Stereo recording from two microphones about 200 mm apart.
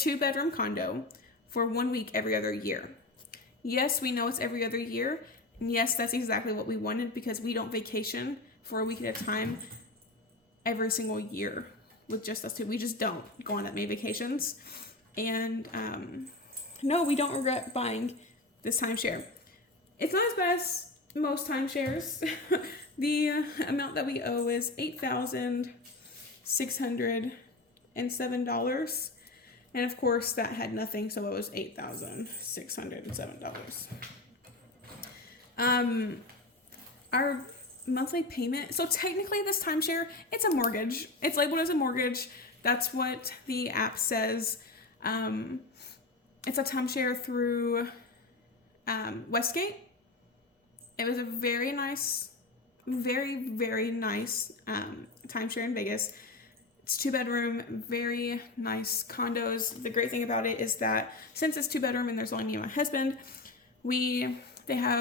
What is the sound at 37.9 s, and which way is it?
A woman's voice, 50° left (ahead or behind).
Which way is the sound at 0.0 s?
50° left (ahead or behind).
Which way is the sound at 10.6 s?
50° left (ahead or behind).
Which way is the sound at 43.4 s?
50° left (ahead or behind).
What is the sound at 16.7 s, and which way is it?
Speech, 30° left (ahead or behind).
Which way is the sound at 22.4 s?
50° left (ahead or behind).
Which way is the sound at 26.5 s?
45° left (ahead or behind).